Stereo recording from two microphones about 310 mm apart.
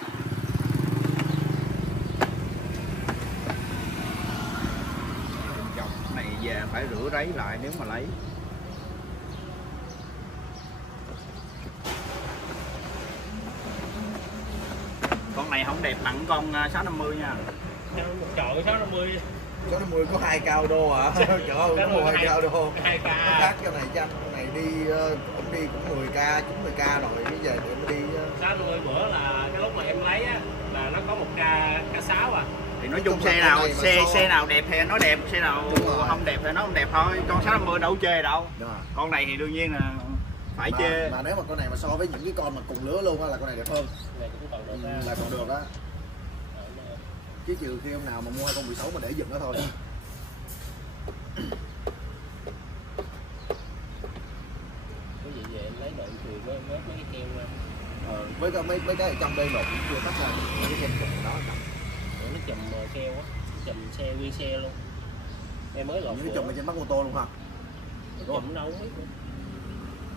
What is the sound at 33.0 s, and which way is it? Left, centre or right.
Speech, centre.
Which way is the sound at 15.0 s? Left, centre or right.
Centre.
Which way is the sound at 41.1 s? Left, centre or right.
Centre.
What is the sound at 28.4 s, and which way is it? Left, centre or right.
Speech, right.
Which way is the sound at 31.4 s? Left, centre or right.
Right.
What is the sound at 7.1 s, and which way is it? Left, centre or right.
Speech, centre.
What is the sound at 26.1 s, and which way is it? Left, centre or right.
Speech, right.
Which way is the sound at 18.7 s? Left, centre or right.
Right.